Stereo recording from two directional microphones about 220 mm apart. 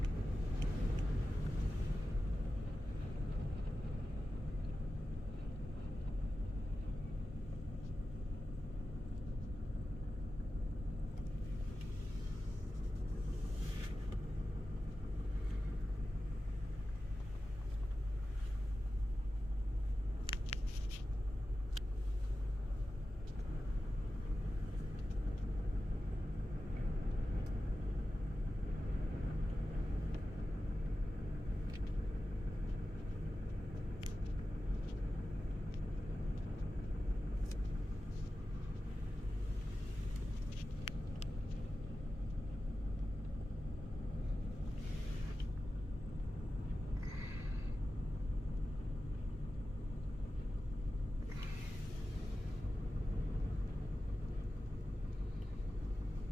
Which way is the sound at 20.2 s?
25° left (ahead or behind).